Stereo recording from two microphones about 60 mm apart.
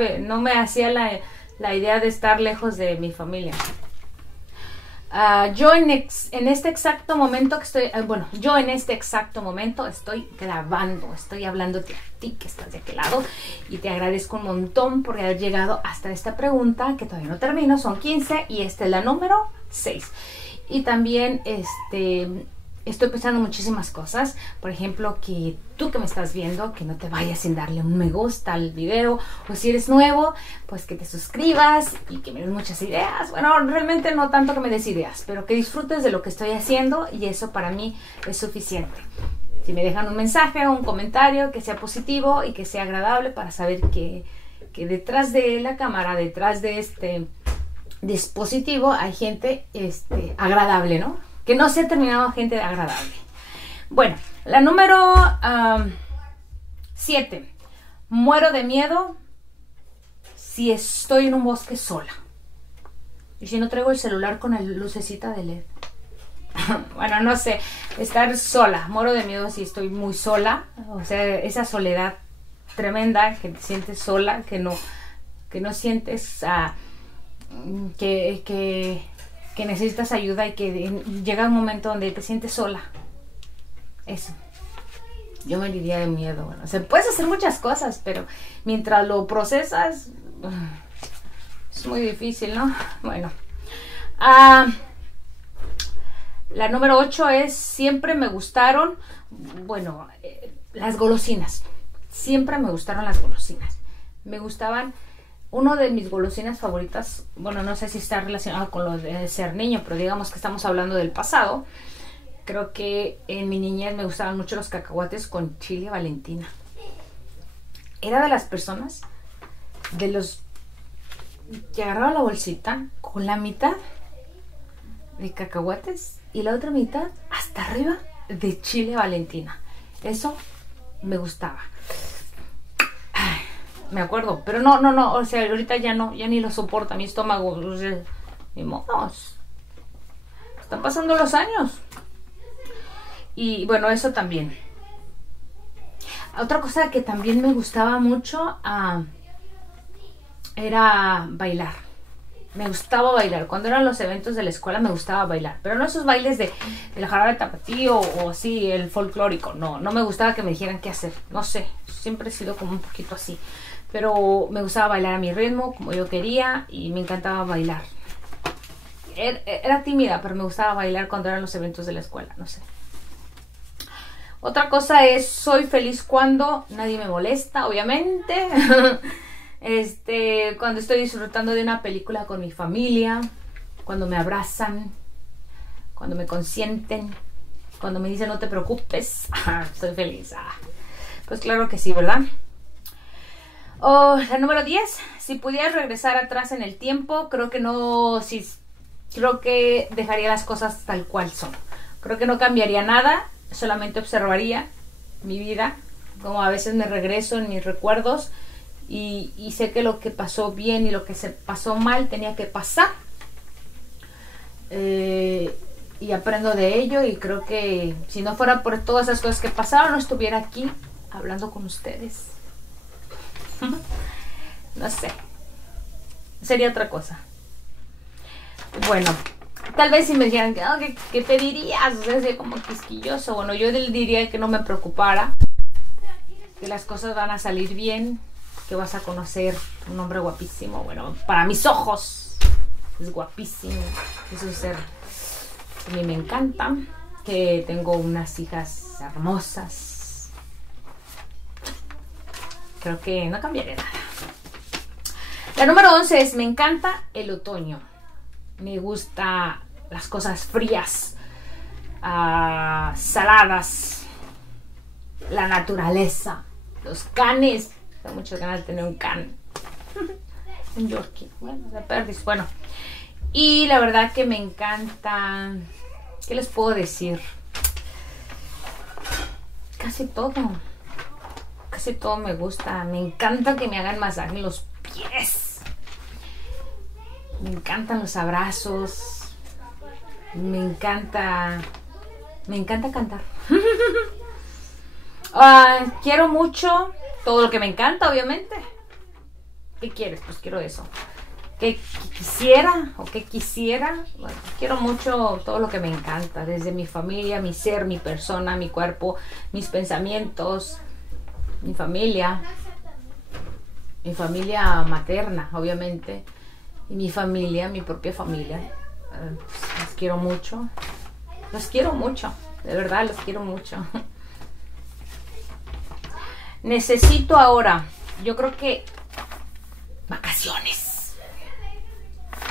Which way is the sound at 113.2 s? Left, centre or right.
Centre.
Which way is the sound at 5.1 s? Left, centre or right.
Centre.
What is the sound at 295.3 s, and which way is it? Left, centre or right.
Speech, centre.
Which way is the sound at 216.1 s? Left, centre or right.
Centre.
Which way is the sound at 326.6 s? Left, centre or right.
Centre.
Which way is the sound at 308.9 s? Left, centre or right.
Centre.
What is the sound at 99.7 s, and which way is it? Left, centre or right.
Speech, centre.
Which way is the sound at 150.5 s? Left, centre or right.
Centre.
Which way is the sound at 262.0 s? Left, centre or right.
Left.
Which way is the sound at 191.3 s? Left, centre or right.
Centre.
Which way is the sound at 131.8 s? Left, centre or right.
Centre.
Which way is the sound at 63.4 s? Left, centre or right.
Centre.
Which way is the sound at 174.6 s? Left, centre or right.
Left.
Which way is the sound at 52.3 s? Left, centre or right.
Left.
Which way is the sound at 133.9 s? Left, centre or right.
Centre.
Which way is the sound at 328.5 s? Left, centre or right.
Centre.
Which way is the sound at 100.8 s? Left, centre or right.
Centre.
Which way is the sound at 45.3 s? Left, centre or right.
Centre.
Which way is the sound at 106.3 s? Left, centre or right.
Centre.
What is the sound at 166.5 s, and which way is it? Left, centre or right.
Speech, left.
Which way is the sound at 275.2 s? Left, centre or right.
Centre.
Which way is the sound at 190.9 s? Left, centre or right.
Centre.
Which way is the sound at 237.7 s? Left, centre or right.
Centre.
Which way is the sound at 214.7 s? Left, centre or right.
Centre.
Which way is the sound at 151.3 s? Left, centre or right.
Centre.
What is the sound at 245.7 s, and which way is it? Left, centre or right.
Speech, centre.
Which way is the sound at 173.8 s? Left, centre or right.
Centre.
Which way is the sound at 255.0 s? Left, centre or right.
Centre.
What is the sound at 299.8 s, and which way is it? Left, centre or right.
Speech, centre.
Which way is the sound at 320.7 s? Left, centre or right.
Centre.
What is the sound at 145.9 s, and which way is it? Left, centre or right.
A woman's voice, centre.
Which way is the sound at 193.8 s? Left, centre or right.
Centre.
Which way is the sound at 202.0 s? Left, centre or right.
Centre.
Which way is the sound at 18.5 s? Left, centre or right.
Centre.